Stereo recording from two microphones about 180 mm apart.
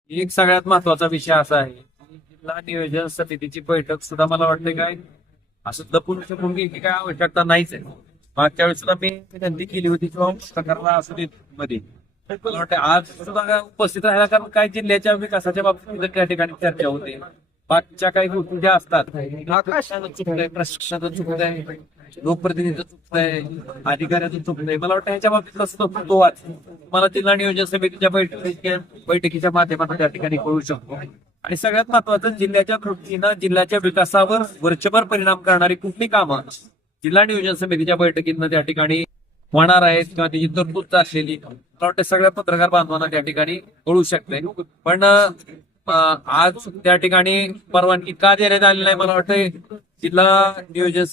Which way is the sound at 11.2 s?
Centre (ahead or behind).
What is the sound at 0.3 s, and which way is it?
Speech, 5° left (ahead or behind).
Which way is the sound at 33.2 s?
10° left (ahead or behind).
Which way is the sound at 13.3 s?
10° left (ahead or behind).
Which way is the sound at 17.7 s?
15° left (ahead or behind).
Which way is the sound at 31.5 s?
30° left (ahead or behind).